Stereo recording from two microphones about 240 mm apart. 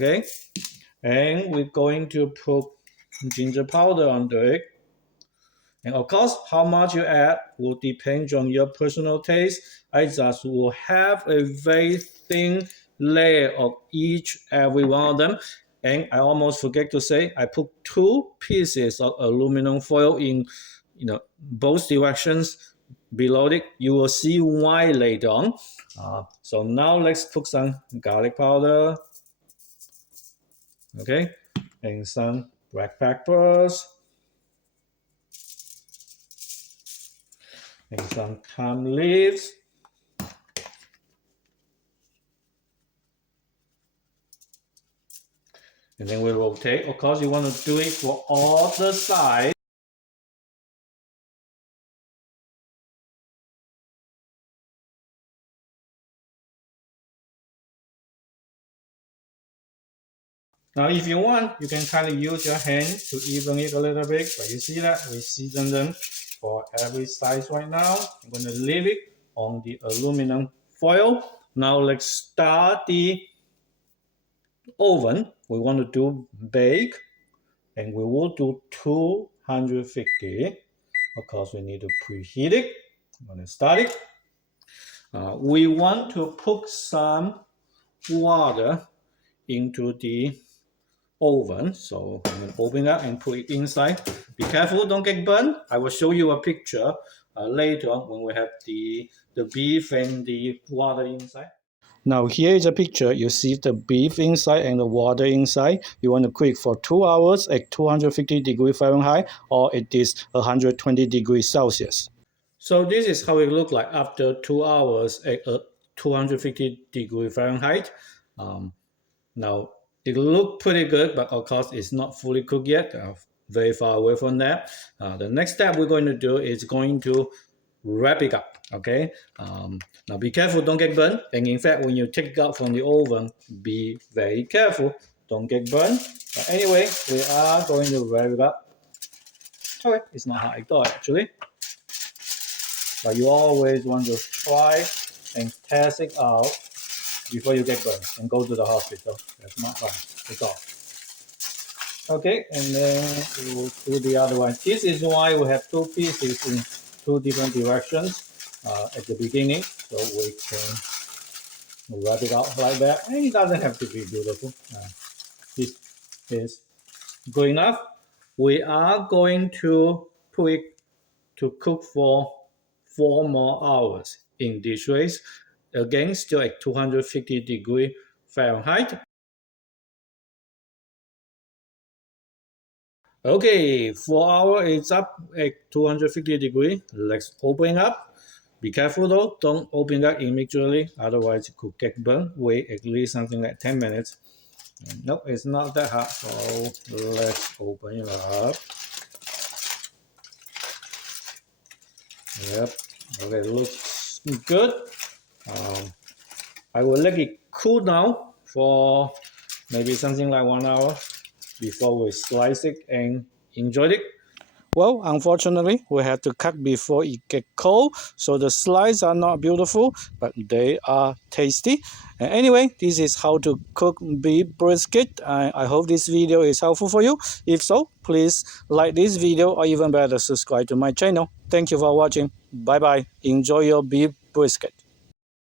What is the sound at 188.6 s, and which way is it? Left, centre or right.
Speech, left.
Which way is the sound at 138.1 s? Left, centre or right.
Left.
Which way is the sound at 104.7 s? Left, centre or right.
Right.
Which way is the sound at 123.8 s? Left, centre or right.
Left.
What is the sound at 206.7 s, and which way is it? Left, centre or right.
Speech, left.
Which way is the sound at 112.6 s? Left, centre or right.
Left.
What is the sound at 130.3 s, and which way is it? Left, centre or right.
Speech, left.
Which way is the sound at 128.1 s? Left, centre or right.
Left.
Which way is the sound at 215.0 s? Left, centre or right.
Centre.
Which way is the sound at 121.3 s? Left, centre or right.
Left.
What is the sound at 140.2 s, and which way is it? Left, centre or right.
Speech, left.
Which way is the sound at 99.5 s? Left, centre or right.
Left.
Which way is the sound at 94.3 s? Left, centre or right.
Left.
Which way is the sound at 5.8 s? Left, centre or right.
Left.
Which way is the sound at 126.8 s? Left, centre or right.
Left.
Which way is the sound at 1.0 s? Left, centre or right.
Left.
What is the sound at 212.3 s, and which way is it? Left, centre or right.
Speech, left.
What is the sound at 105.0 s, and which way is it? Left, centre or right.
Speech, centre.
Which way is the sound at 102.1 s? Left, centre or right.
Centre.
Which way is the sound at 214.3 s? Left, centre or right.
Centre.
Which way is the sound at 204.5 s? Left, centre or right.
Left.